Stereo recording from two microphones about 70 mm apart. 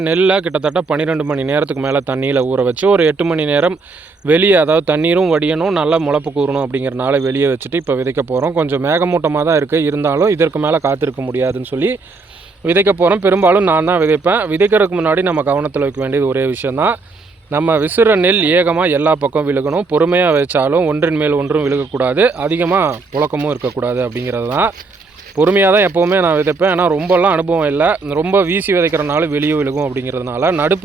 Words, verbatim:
நெல்லை கிட்டத்தட்ட பன்னிரெண்டு மணி நேரத்துக்கு மேலே தண்ணியில் ஊற வச்சு ஒரு எட்டு மணி நேரம் வெளியே, அதாவது தண்ணீரும் வடியணும், நல்லா முளப்பு கூறணும் அப்படிங்கிறனால வெளியே வச்சுட்டு இப்போ விதைக்க போகிறோம். கொஞ்சம் மேகமூட்டமாக தான் இருக்குது, இருந்தாலும் இதற்கு மேலே காத்திருக்க முடியாதுன்னு சொல்லி விதைக்க போகிறோம். பெரும்பாலும் நான் தான் விதைப்பேன். விதைக்கிறதுக்கு முன்னாடி நம்ம கவனத்தில் வைக்க வேண்டியது ஒரே விஷயந்தான், நம்ம விசுற நெல் ஏகமாக எல்லா பக்கம் விழுகணும். பொறுமையாக வச்சாலும் ஒன்றின் மேல் ஒன்றும் விழுகக்கூடாது, அதிகமாக புழக்கமும் இருக்கக்கூடாது அப்படிங்கிறது தான். பொறுமையாக தான் எப்போவுமே நான் விதைப்பேன். ஏன்னா ரொம்பலாம் அனுபவம் இல்லை, ரொம்ப வீசி விதைக்கிறனால வெளியே விழுகும் அப்படிங்கிறதுனால நடுப்பு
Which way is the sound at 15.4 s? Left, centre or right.
Right.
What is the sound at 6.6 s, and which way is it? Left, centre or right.
Speech, right.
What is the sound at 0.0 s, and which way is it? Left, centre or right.
Speech, right.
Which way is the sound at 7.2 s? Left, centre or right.
Right.